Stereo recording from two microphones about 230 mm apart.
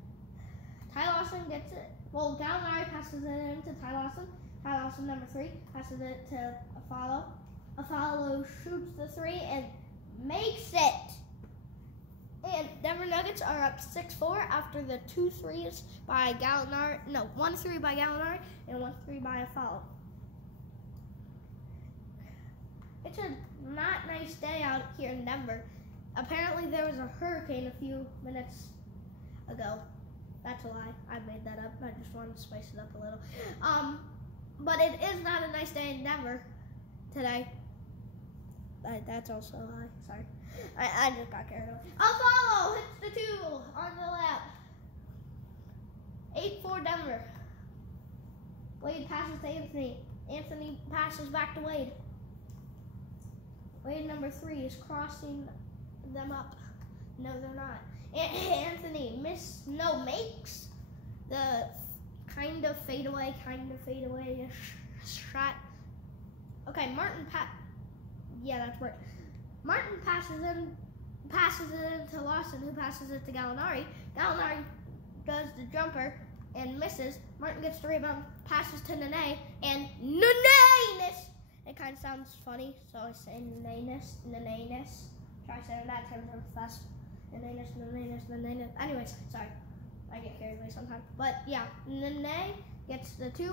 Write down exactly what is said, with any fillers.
Ty Lawson gets it. Well, Gallinari passes it in to Ty Lawson. Ty Lawson, number three, passes it to Afalo. Afalo shoots the three and makes it. And Denver Nuggets are up six four after the two threes by Gallinari. No, one three by Gallinari and one three by Afalo. It's a not nice day out here in Denver. Apparently there was a hurricane a few minutes ago. That's a lie. I made that up. I just wanted to spice it up a little. Um, but it is not a nice day in Denver today. I, that's also a lie. Sorry. I, I just got carried away. Afalo hits the two on the lap. eight four Denver. Wade passes to Anthony. Anthony passes back to Wade. Wade number three is crossing them up. No, they're not. Anthony miss no makes the kind of fadeaway, kind of fadeaway shot. Okay, Martin pa yeah, that's right. Martin passes in passes it into Lawson, who passes it to Gallinari. Gallinari does the jumper and misses. Martin gets the rebound, passes to Nene, and Nene-ness. It kind of sounds funny, so I say Nene-ness, Nene-ness. Try saying that ten times fast. Nene-ness, Nene-ness, Nene-ness. Anyways, sorry. I get carried away sometimes. But yeah, Nene gets the two.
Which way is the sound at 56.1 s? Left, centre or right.
Left.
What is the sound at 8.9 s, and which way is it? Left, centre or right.
A child's voice, left.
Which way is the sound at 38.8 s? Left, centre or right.
Left.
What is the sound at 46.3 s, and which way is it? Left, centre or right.
A woman's voice, left.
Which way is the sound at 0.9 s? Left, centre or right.
Left.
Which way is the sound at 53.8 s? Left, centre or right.
Left.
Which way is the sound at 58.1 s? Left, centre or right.
Left.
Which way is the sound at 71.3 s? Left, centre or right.
Left.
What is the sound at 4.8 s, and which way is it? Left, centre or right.
A woman's voice, left.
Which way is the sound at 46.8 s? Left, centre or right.
Left.